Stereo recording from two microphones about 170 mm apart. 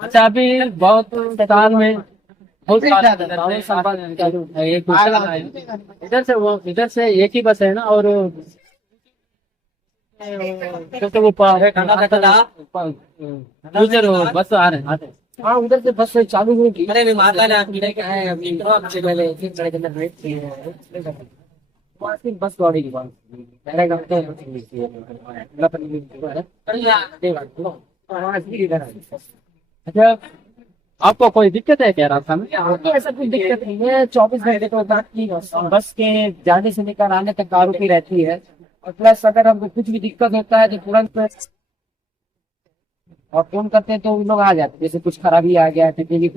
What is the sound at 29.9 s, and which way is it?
Speech, centre (ahead or behind).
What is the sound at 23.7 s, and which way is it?
Speech, 30° right (ahead or behind).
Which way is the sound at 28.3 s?
15° right (ahead or behind).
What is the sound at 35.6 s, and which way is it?
Speech, 25° right (ahead or behind).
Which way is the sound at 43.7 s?
30° right (ahead or behind).